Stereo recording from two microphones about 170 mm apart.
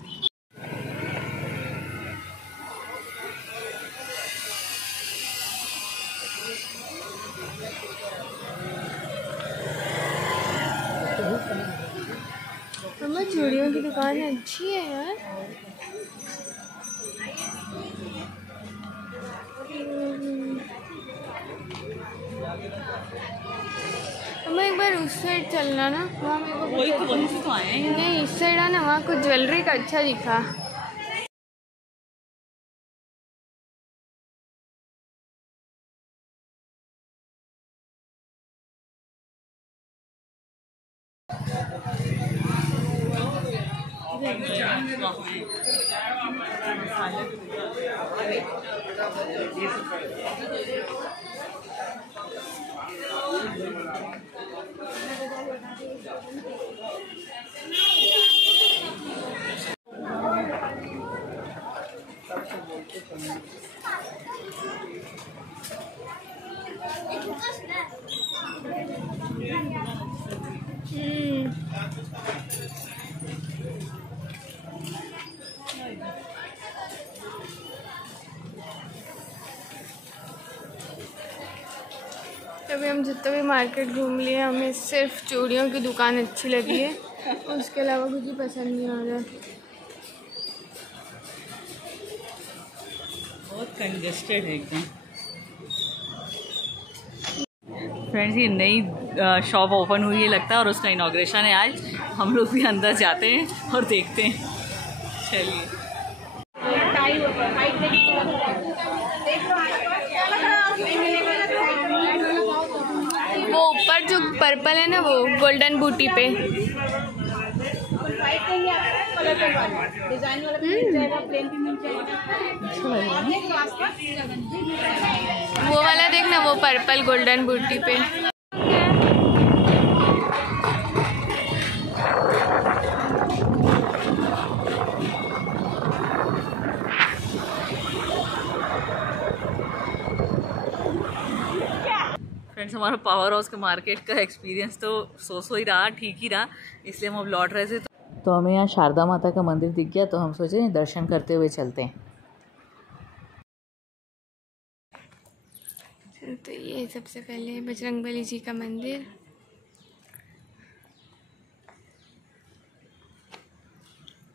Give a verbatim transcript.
मम्मा चूड़ियों की दुकान अच्छी है यार। मम्मा एक बार उस साइड चलना ना, वहाँ मेरे को वही तो वहीं से तो आए हैं। नहीं इस साइड आना, वहाँ कुछ ज्वेलरी का अच्छा दिखा। अभी हम जितना भी मार्केट घूम लिए, हमें सिर्फ चूड़ियों की दुकान अच्छी लगी है, उसके अलावा कुछ भी पसंद नहीं आ रहा। बहुत कंजेस्टेड है एकदम। फ्रेंड्स ये नई शॉप ओपन हुई है लगता है, और उसका इनॉग्रेशन है आज। हम लोग भी अंदर जाते हैं और देखते हैं। चलिए वो ऊपर जो पर्पल है ना, वो गोल्डन बूटी पे वो वाला देखना, वो पर्पल गोल्डन बूटी पे। फ्रेंड्स हमारा पावर हाउस के मार्केट का एक्सपीरियंस तो सो सो ही रहा, ठीक ही रहा, इसलिए हम अब लौट रहे थे। तो हमें यहाँ शारदा माता का मंदिर दिख गया, तो हम सोचे दर्शन करते हुए चलते हैं। तो ये सबसे पहले बजरंगबली जी का मंदिर,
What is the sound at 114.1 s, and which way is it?
A woman's voice, 20° left (ahead or behind).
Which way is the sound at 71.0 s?
35° right (ahead or behind).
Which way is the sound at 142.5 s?
10° right (ahead or behind).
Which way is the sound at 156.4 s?
Centre (ahead or behind).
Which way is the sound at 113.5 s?
5° left (ahead or behind).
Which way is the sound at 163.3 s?
Centre (ahead or behind).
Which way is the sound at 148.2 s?
30° left (ahead or behind).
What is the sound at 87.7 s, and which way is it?
A woman's voice, 15° right (ahead or behind).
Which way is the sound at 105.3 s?
35° right (ahead or behind).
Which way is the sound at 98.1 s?
15° right (ahead or behind).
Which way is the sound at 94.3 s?
45° right (ahead or behind).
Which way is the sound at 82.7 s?
15° right (ahead or behind).